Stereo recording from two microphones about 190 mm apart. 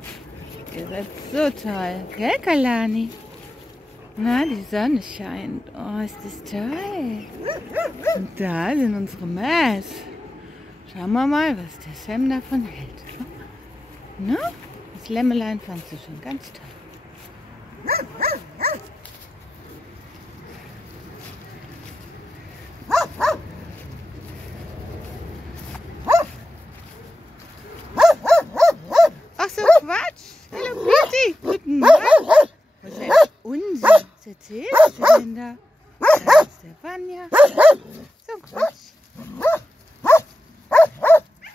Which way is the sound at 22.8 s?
Centre (ahead or behind).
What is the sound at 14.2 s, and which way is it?
Speech, centre (ahead or behind).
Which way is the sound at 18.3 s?
50° right (ahead or behind).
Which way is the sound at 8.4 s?
5° right (ahead or behind).